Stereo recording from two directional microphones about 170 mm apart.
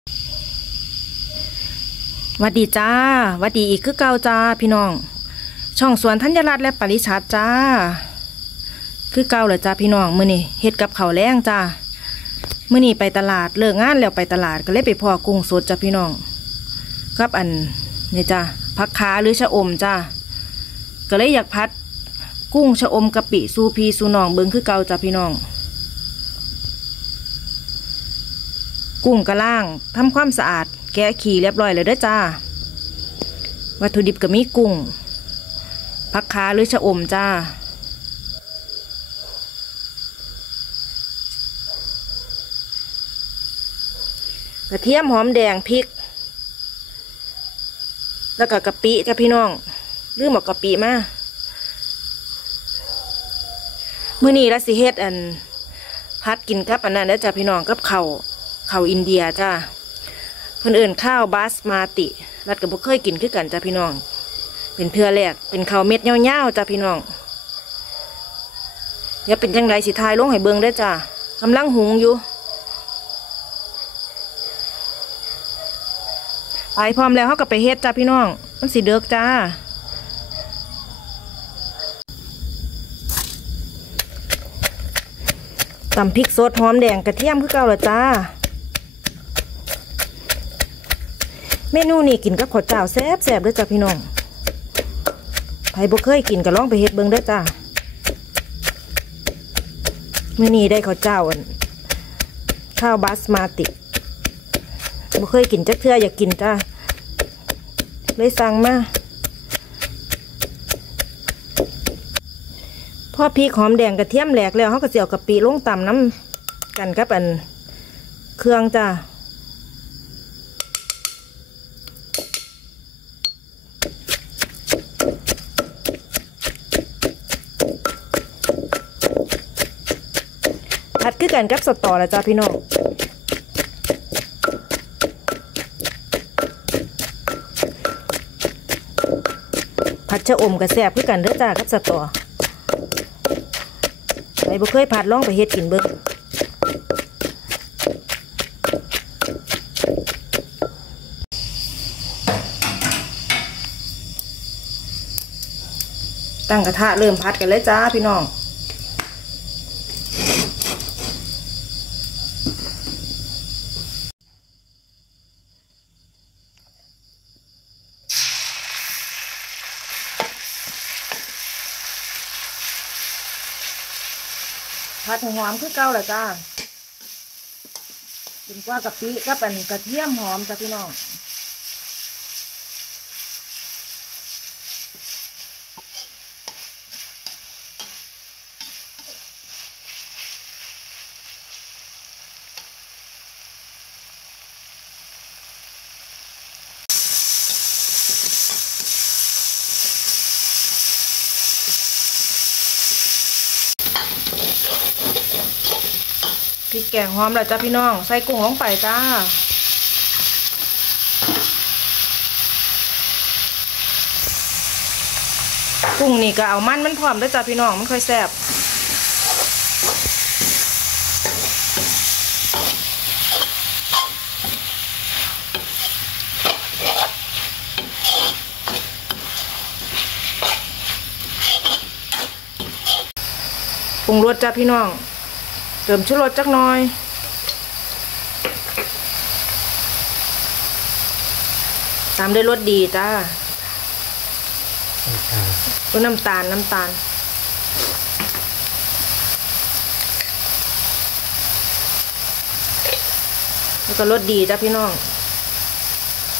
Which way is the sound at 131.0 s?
5° left (ahead or behind).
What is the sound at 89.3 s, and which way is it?
Cricket, 10° right (ahead or behind).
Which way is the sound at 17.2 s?
Centre (ahead or behind).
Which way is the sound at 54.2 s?
5° left (ahead or behind).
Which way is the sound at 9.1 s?
Centre (ahead or behind).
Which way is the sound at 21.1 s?
5° left (ahead or behind).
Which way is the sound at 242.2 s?
5° left (ahead or behind).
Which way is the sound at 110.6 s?
10° right (ahead or behind).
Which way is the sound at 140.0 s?
10° left (ahead or behind).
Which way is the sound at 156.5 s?
5° right (ahead or behind).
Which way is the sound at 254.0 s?
10° left (ahead or behind).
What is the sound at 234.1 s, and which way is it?
Speech, 5° left (ahead or behind).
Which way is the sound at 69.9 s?
Centre (ahead or behind).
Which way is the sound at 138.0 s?
Centre (ahead or behind).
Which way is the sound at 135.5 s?
5° left (ahead or behind).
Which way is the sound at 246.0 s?
5° left (ahead or behind).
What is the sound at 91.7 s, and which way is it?
Speech, 5° left (ahead or behind).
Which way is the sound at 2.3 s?
Centre (ahead or behind).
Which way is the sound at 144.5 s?
5° left (ahead or behind).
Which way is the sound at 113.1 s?
5° left (ahead or behind).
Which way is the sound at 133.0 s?
10° right (ahead or behind).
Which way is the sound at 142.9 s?
15° right (ahead or behind).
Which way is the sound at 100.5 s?
5° left (ahead or behind).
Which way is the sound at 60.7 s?
5° left (ahead or behind).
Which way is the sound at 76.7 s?
5° left (ahead or behind).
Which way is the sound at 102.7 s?
10° left (ahead or behind).